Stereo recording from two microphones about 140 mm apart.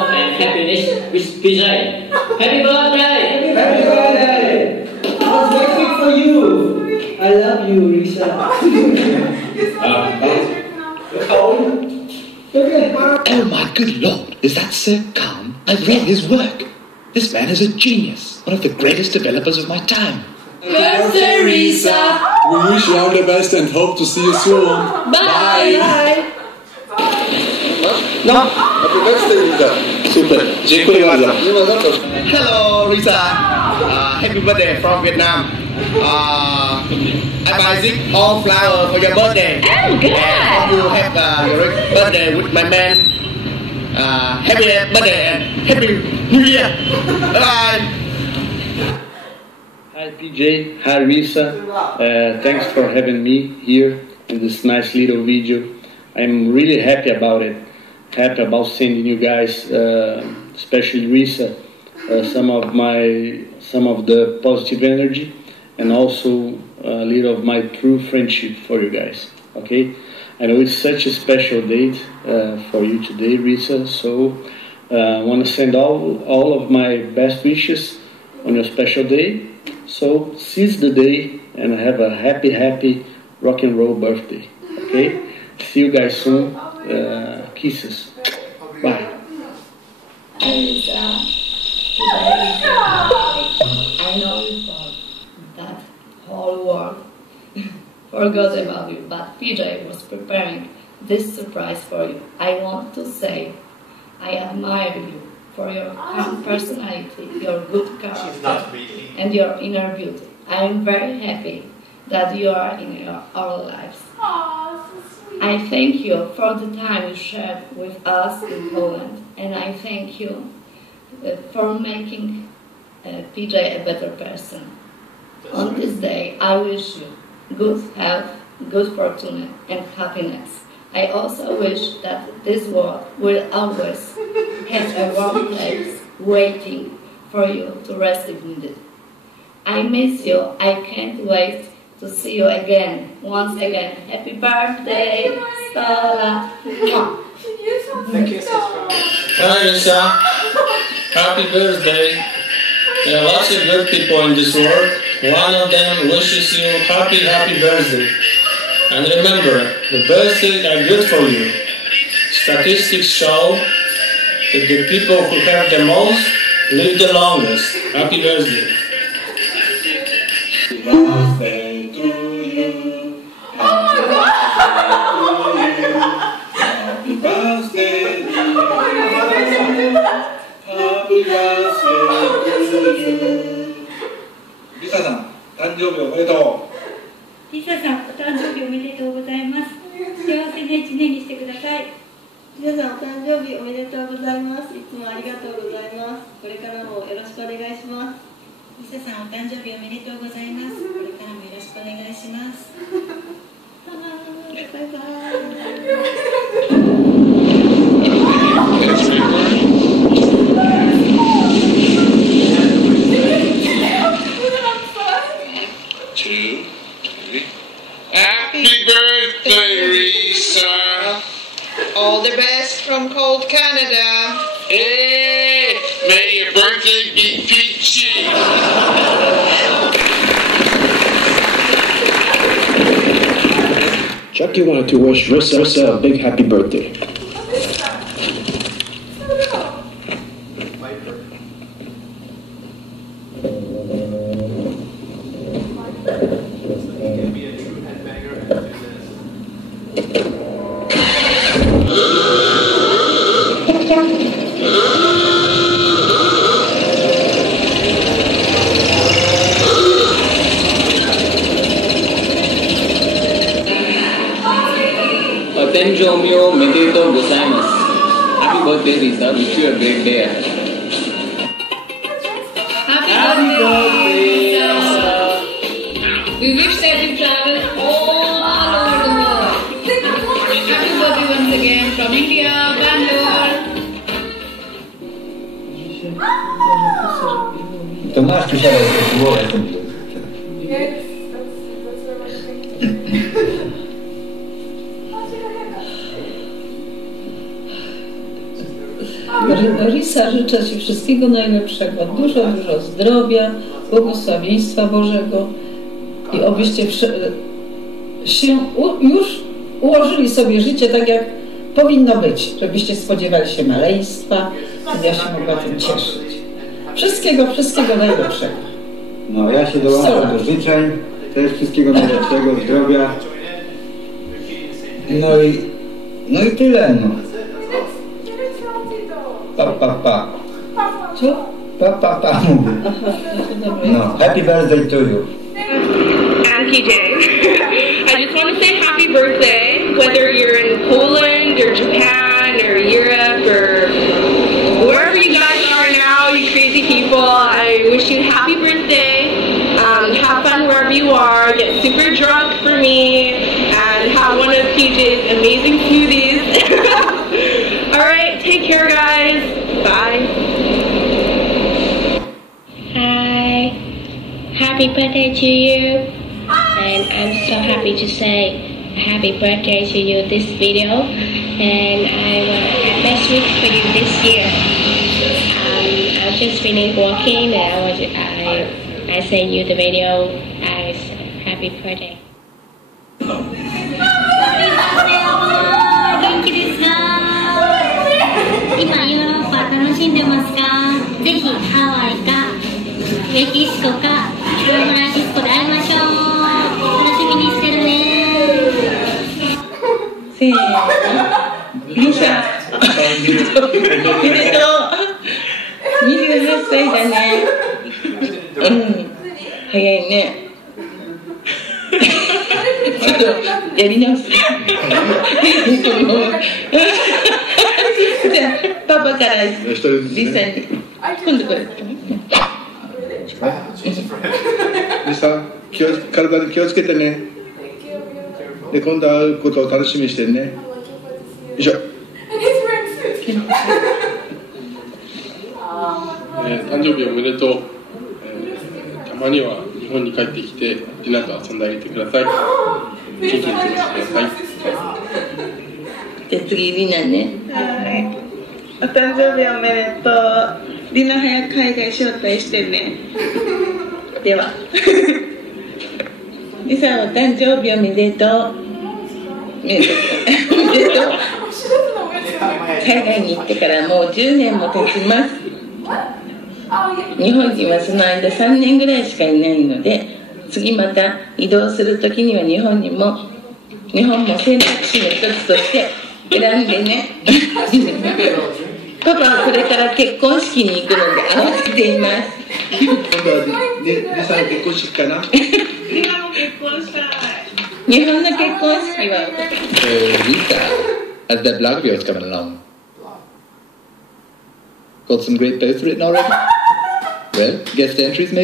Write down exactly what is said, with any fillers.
and happiness with Vijay. Happy birthday! Happy birthday! What's waiting for you? I love you, Risa. Okay. Oh my good lord, is that Sir Khan? I've read his work. This man is a genius, one of the greatest developers of my time. Birthday, Risa! We wish you all the best and hope to see you soon. Bye! Bye! No? Happy birthday, Risa. Super. Dziękuję bardzo. Hello, Risa. Uh, happy birthday from Vietnam. Uh, I buy this all flower for your birthday. Oh, good. And hope you have uh, your birthday with my man. Uh, happy birthday and happy New Year. Bye. Hi P J, hi Risa. Uh, thanks for having me here in this nice little video. I'm really happy about it. Happy about sending you guys, uh, especially Risa, uh, some of my some of the positive energy, and also a little of my true friendship for you guys. Okay, I know it's such a special date uh, for you today, Risa. So uh, I want to send all all of my best wishes on your special day. So seize the day and have a happy, happy rock and roll birthday. Okay, see you guys soon. Uh, kisses. Bye. I know that whole world forgot about you, but P J was preparing this surprise for you. I want to say I admire you for your calm personality, your good character, and your inner beauty. I am very happy that you are in your, our lives. I thank you for the time you shared with us in Poland, and I thank you uh, for making uh, P J a better person. On this day, I wish you good health, good fortune, and happiness. I also wish that this world will always have a warm place waiting for you to receive it. I miss you. I can't wait to see you again. Once again, happy birthday, Stella. Thank you, Hi, Risa. Happy birthday. There are lots of good people in this world. One of them wishes you happy, happy birthday. And remember, the birthdays are good for you. Statistics show that the people who have the most live the longest. Happy birthday. Birthday to you. Happy birthday to you. Happy birthday to you. Risa-san, 誕生日おめでとう。リサさん、お誕生日おめでとうございます。幸せな一年にしてください。リサさん、お誕生日おめでとうございます。いつもありがとうございます。これからもよろしくお願いします。リサさん、お誕生日おめでとうございます。これからもよろしくお願いします。バイバイ。Happy birthday, Risa! All the best from cold Canada. Hey, may your birthday be peachy. Jackie wanted to wish Risa a big happy birthday. Tenjomyo Meteto Gozaimasu. Happy birthday, Lisa. Wish you a great day. Happy, Happy birthday, Lisa. We wish that you travel all over the world. Happy birthday once again from India, Bangalore. Tomasz tu siadał w głowę. Yes, that's, that's what I was thinking. Lisa, życzę Ci wszystkiego najlepszego, dużo, dużo zdrowia, błogosławieństwa Bożego i obyście się już ułożyli sobie życie tak, jak powinno być, żebyście spodziewali się maleństwa i ja się mogła tym cieszyć. Wszystkiego, wszystkiego najlepszego. No, ja się dołączam do życzeń, też wszystkiego najlepszego, zdrowia. No i, no i tyle, no. Pa, pa, pa. Co? Pa, pa, pa. No, happy birthday to you. I'm T J. I just want to say happy birthday, whether you're in Poland or Japan or Europe or wherever you guys are now, you crazy people. I wish you happy birthday. Um, have fun wherever you are. Get super drunk for me and have one of T J's amazing smoothies. Alright, take care guys. Bye. Hi. Happy birthday to you. And I'm so happy to say happy birthday to you this video. And I want best wish for you this year. Um, I was just finished walking and I was I I sent you the video as happy birthday. Sí. Lisa.にじゅうはっさいだね。うん。早いね。ちょっとやり直す。じゃあパパからリサに今度これ。リサ、体に気をつけてね。で今度会うことを楽しみにしてね。よいしょ。誕生日おめでとう。えー、たまには日本に帰ってきてリナと遊んであげてください。元気に過ごしてください。じゃあ次リナね。はい。お誕生日おめでとう。リナ早く海外招待してね。では。リサお誕生日おめでとう。おめでとう。海外に行ってからもうじゅうねんも経ちます。日本人はその間さんねんぐらいしかいないので、次また移動するときには日本にも日本も選択肢の一つとして選んでね。パパはこれから結婚式に行くので慌てています。今度はリサの結婚式かな。リナも結婚したい。日本の結婚式は。Lisa, has that blog of yours coming along? Got some great posts written already? Well, guest entries maybe?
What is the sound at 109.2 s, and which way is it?
A woman's voice, 45° left (ahead or behind).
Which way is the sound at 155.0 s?
45° left (ahead or behind).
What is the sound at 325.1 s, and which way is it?
Speech, 45° left (ahead or behind).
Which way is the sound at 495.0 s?
45° left (ahead or behind).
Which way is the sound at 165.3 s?
45° left (ahead or behind).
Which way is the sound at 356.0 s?
45° left (ahead or behind).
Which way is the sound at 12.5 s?
45° left (ahead or behind).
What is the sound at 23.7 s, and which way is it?
A man's voice, 45° left (ahead or behind).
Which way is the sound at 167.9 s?
45° left (ahead or behind).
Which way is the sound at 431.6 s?
45° left (ahead or behind).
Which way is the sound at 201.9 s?
45° left (ahead or behind).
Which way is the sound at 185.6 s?
45° left (ahead or behind).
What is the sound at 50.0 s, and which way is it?
Speech, 45° left (ahead or behind).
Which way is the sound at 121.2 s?
40° left (ahead or behind).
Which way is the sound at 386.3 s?
45° left (ahead or behind).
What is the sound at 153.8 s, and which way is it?
Speech, 45° left (ahead or behind).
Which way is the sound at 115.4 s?
45° left (ahead or behind).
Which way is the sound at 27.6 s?
45° left (ahead or behind).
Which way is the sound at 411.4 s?
45° left (ahead or behind).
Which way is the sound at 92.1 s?
45° left (ahead or behind).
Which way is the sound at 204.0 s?
45° left (ahead or behind).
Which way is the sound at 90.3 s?
45° left (ahead or behind).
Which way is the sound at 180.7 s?
45° left (ahead or behind).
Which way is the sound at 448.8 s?
45° left (ahead or behind).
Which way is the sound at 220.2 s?
45° left (ahead or behind).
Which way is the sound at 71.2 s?
45° left (ahead or behind).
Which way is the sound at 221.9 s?
45° left (ahead or behind).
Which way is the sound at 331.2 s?
50° left (ahead or behind).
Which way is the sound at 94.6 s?
45° left (ahead or behind).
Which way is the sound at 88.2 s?
45° left (ahead or behind).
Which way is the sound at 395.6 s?
45° left (ahead or behind).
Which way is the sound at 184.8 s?
45° left (ahead or behind).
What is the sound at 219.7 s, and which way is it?
Speech, 45° left (ahead or behind).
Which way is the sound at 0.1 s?
45° left (ahead or behind).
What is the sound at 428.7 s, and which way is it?
A man's voice, 45° left (ahead or behind).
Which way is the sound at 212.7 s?
45° left (ahead or behind).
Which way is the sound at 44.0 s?
45° left (ahead or behind).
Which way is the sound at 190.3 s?
45° left (ahead or behind).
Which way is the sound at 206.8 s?
45° left (ahead or behind).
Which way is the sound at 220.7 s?
45° left (ahead or behind).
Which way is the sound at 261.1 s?
45° left (ahead or behind).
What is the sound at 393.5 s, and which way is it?
A woman's voice, 45° left (ahead or behind).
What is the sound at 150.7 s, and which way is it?
A man's voice, 45° left (ahead or behind).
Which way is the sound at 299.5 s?
45° left (ahead or behind).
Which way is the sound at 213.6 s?
45° left (ahead or behind).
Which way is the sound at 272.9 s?
45° left (ahead or behind).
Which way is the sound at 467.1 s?
45° left (ahead or behind).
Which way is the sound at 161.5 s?
45° left (ahead or behind).